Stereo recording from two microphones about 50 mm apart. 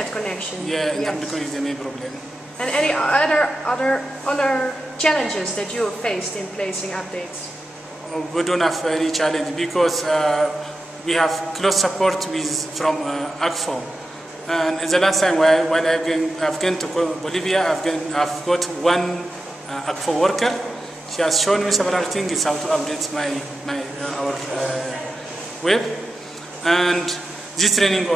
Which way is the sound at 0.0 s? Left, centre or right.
Centre.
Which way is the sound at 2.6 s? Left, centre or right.
Centre.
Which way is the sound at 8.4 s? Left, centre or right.
Centre.